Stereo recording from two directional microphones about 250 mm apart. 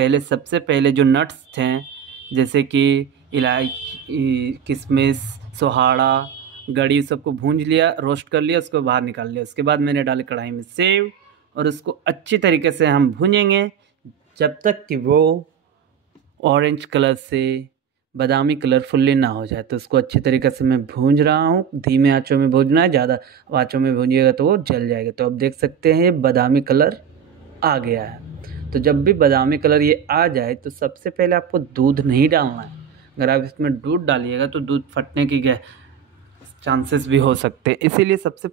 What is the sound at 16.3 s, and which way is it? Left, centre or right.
Speech, right.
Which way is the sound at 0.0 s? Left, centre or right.
Right.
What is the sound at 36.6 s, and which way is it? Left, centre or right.
Speech, right.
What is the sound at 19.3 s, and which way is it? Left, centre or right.
Speech, right.